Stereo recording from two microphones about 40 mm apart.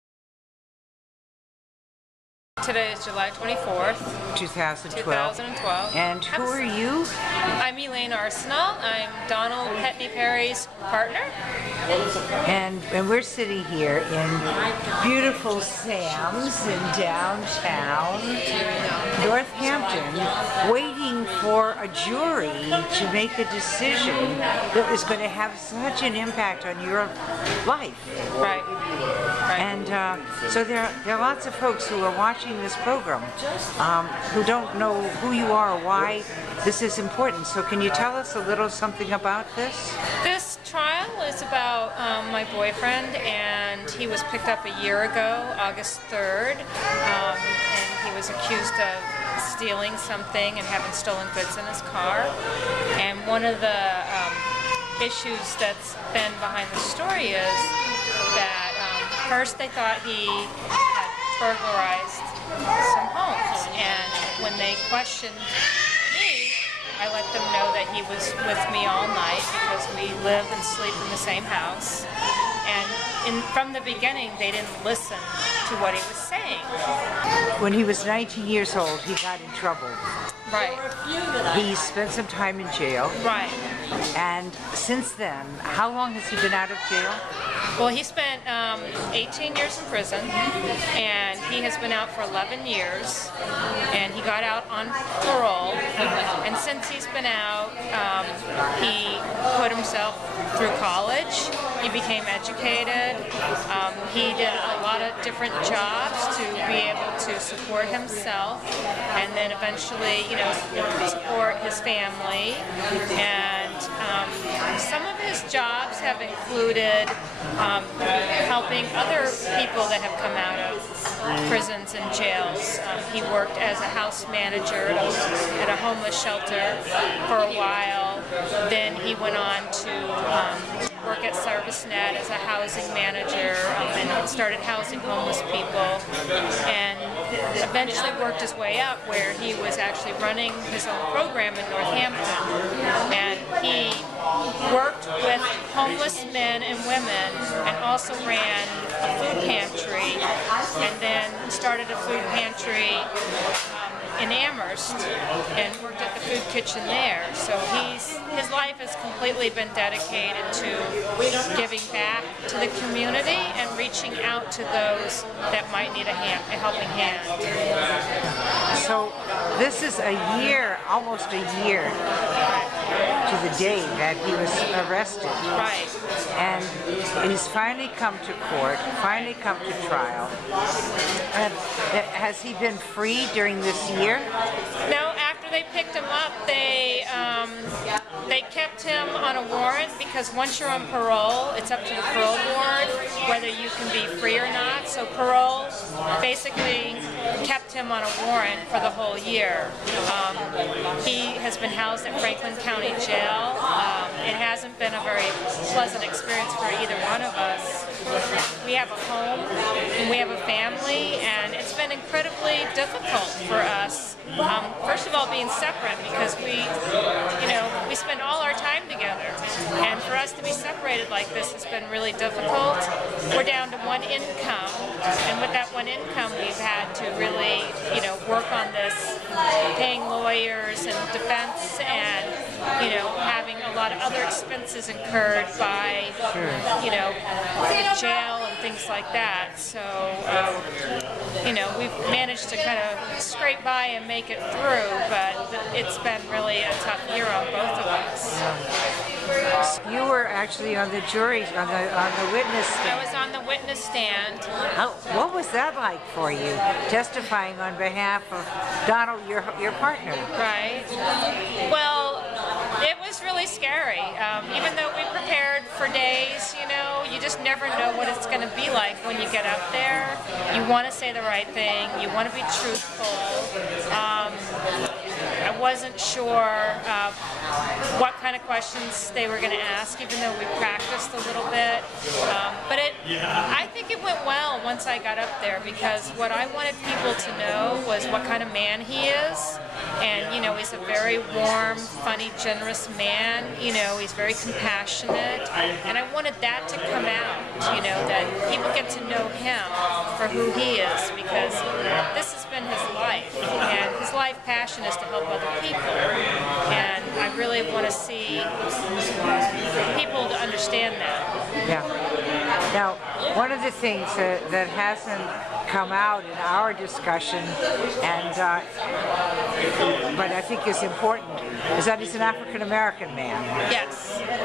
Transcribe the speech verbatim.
Today is July twenty-fourth, two thousand twelve. two thousand twelve. And who are you? I'm Elaine Arsenal. I'm Donald Petney Perry's partner. And, and we're sitting here in beautiful Sam's in downtown Northampton, waiting for a jury to make a decision that is going to have such an impact on your life. Right. right. And uh, so there, there are lots of folks who are watching this program um, who don't know who you are or why this is important. So can you tell us a little something about this? This trial is about um, my boyfriend, and he was picked up a year ago, August third, um, and he was accused of stealing something and having stolen goods in his car. And one of the um, issues that's been behind the story is that um, first they thought he had burglarized some homes, and when they questioned me, I let them know that he was with me all night because we live and sleep in the same house. And in, from the beginning, they didn't listen to what he was saying. When he was nineteen years old, he got in trouble. Right. He spent some time in jail. Right. And since then, how long has he been out of jail? Well, he spent um, eighteen years in prison, and he has been out for eleven years, and he got out on parole. And since he's been out, um, he put himself through college. He became educated. Um, he did a lot of different jobs to be able to support himself, and then eventually, you know, support his family. And um, some of his jobs have included Um, helping other people that have come out of prisons and jails. Um, he worked as a house manager at a homeless shelter for a while. Then he went on to um, work at ServiceNet as a housing manager um, and started housing homeless people, and eventually worked his way up where he was actually running his own program in Northampton. And he worked with homeless men and women, and also ran a food pantry, and then started a food pantry um, in Amherst and worked at the food kitchen there. So he's his life has completely been dedicated to giving back to the community and reaching out to those that might need a, hand, a helping hand. So this is a year, almost a year to the day that he was arrested. Right. And he's finally come to court, finally come to trial. And has he been free during this year? No, after they picked him up, they um, they kept him on a warrant, because once you're on parole, it's up to the parole board whether you can be free or not. So parole basically kept him on a warrant for the whole year. Um, he has been housed at Franklin County Jail. Um, it hasn't been a very pleasant experience for either one of us. We have a home and we have a family, and it's been incredibly difficult for us. Um, first of all, being separate, because we, you know, we spend all our time together, and for us to be separated like this has been really difficult. We're down to one income, and with that one income, we've had to really, you know, work on this, paying lawyers and defense, and you know, having a lot of other expenses incurred by, you know, jail and things like that. So, um, you know, we've managed to kind of scrape by and make it through, but it's been really a tough year on both of us. You were actually on the jury, on the on the witness stand. I was on the witness stand. How, what was that like for you, testifying on behalf of Donald, your your partner? Right. Well, it was really scary. Um, even though we prepared for days, you know, you just never know what it's going to be like when you get up there. You want to say the right thing. You want to be truthful. Um, I wasn't sure uh, what kind of questions they were going to ask, even though we practiced a little bit. Um, but it, I think it went well once I got up there, because what I wanted people to know was what kind of man he is. And, you know, he's a very warm, funny, generous man. You know, he's very compassionate. And I wanted that to come out, you know, that people get to know him for who he is, because this has been his life. And his life passion is to help other people. And I really want to see people to understand that. Yeah. Now, one of the things that, that hasn't come out in our discussion, and uh, but I think is important, is that he's an African American man. Yes.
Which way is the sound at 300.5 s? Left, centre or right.
Centre.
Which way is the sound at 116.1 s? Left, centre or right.
Centre.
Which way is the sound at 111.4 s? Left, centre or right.
Centre.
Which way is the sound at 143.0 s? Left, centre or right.
Centre.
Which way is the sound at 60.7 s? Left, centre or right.
Left.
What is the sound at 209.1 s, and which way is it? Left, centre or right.
A woman's voice, centre.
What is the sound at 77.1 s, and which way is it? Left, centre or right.
Speech, centre.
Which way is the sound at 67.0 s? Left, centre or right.
Centre.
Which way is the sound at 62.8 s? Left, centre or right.
Centre.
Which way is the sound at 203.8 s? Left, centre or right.
Centre.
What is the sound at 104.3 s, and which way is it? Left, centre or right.
Speech, centre.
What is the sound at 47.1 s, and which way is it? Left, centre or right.
Music, centre.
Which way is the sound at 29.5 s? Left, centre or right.
Centre.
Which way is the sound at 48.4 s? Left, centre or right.
Centre.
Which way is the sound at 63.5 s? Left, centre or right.
Centre.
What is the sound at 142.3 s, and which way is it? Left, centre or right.
Speech, centre.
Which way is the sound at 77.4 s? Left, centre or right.
Centre.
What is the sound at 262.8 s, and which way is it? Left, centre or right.
A woman's voice, centre.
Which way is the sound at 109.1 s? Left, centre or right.
Centre.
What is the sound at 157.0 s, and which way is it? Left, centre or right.
A woman's voice, centre.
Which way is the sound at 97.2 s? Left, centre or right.
Centre.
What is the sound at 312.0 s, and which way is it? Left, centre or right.
Chatter, centre.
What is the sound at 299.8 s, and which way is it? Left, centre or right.
Speech, centre.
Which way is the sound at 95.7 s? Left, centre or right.
Centre.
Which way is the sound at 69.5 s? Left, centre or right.
Centre.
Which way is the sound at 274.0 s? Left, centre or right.
Centre.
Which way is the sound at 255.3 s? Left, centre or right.
Centre.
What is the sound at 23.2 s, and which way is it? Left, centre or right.
Speech, centre.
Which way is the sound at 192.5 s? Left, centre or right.
Centre.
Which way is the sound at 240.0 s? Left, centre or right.
Centre.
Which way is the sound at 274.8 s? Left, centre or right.
Centre.